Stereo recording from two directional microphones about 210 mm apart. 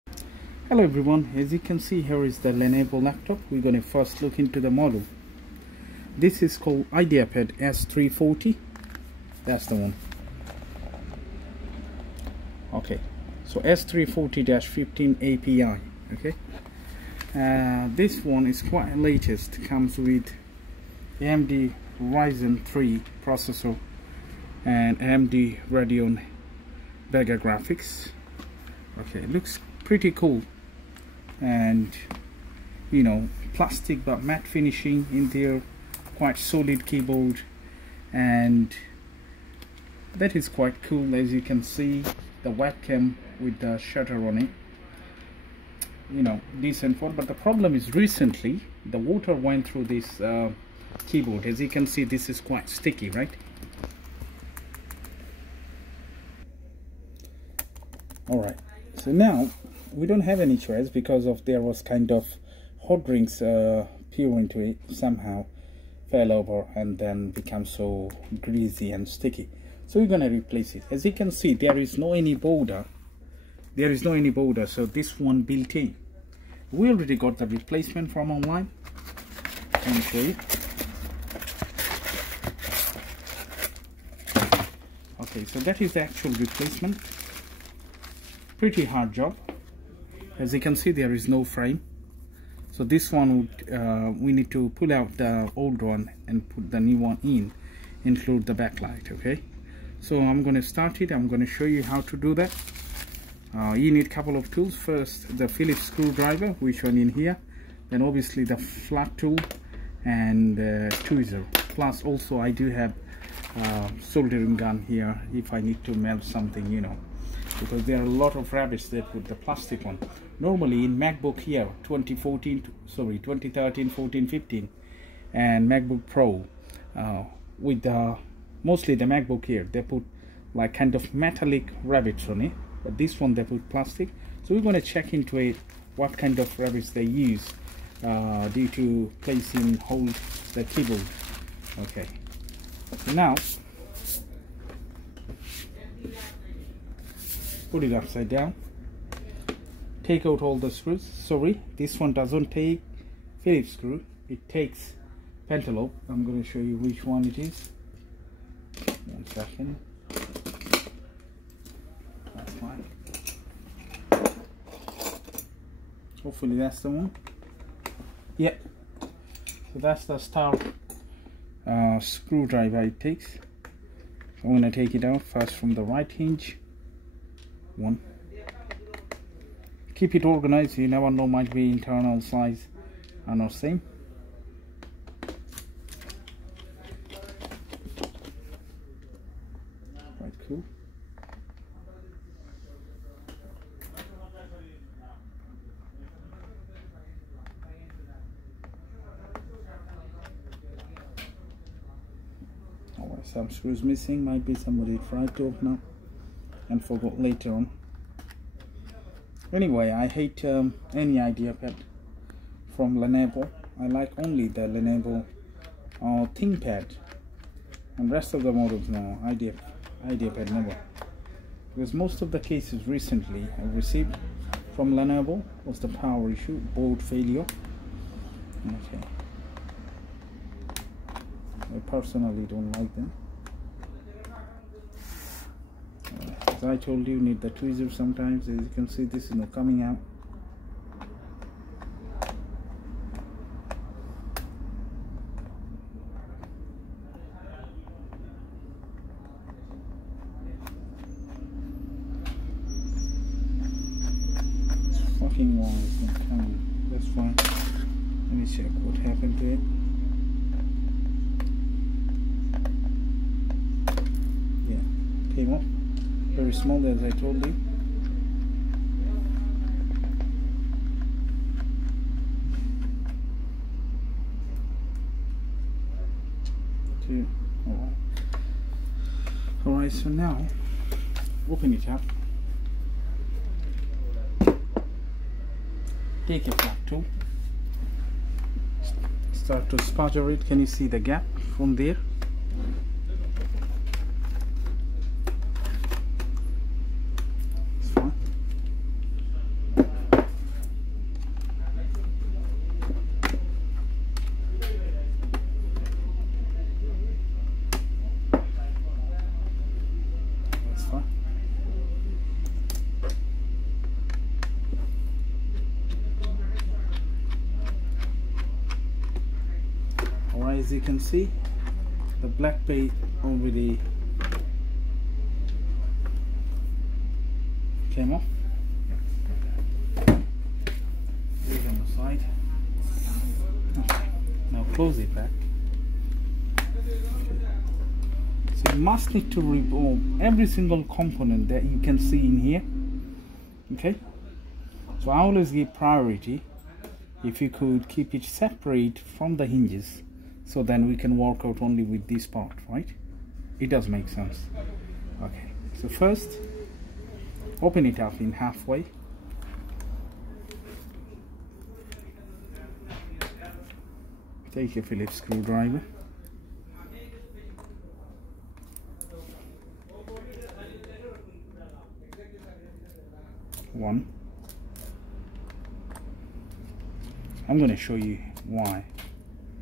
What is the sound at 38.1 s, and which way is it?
Speech, 45° right (ahead or behind).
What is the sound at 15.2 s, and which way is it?
Speech, 45° right (ahead or behind).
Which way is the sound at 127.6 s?
30° right (ahead or behind).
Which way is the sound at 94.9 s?
45° right (ahead or behind).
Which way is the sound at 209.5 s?
30° right (ahead or behind).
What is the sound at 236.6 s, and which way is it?
Speech, 25° right (ahead or behind).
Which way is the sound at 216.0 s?
25° right (ahead or behind).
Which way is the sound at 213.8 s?
25° right (ahead or behind).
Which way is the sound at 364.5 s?
45° right (ahead or behind).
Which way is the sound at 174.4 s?
45° right (ahead or behind).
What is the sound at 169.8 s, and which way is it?
Speech, 35° right (ahead or behind).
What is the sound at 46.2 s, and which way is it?
Speech, 45° right (ahead or behind).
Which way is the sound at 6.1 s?
40° right (ahead or behind).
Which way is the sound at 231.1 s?
20° right (ahead or behind).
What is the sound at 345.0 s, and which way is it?
Speech, 35° right (ahead or behind).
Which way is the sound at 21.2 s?
45° right (ahead or behind).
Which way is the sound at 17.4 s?
50° right (ahead or behind).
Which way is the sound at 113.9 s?
45° right (ahead or behind).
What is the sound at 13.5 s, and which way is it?
Speech, 20° right (ahead or behind).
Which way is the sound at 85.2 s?
45° right (ahead or behind).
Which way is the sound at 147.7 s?
40° right (ahead or behind).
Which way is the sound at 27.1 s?
55° right (ahead or behind).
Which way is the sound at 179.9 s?
45° right (ahead or behind).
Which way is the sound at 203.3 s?
30° right (ahead or behind).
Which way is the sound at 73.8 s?
40° right (ahead or behind).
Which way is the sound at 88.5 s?
35° right (ahead or behind).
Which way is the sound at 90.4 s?
50° right (ahead or behind).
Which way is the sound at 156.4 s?
20° right (ahead or behind).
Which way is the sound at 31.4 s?
45° right (ahead or behind).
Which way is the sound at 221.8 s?
25° right (ahead or behind).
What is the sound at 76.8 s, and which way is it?
Speech, 40° right (ahead or behind).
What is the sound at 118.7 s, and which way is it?
Speech, 30° right (ahead or behind).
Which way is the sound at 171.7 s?
45° right (ahead or behind).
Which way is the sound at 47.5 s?
50° right (ahead or behind).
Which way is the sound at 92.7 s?
55° right (ahead or behind).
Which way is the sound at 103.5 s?
50° right (ahead or behind).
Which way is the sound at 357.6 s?
40° right (ahead or behind).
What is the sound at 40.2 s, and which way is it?
Speech, 45° right (ahead or behind).